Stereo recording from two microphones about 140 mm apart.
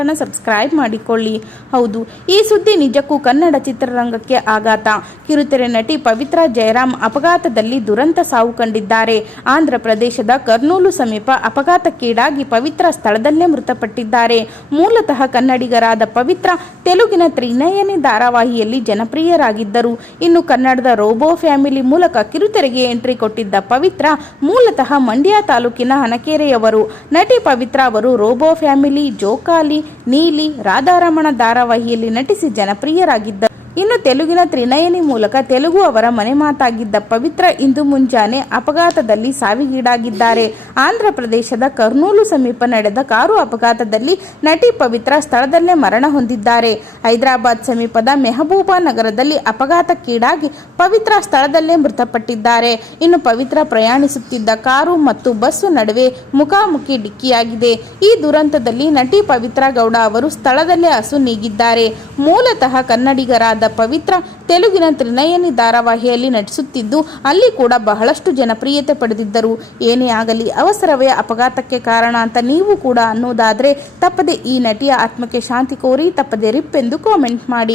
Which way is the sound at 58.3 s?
25° left (ahead or behind).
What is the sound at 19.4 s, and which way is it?
A woman's voice, 10° left (ahead or behind).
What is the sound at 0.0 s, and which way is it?
A woman's voice, 10° left (ahead or behind).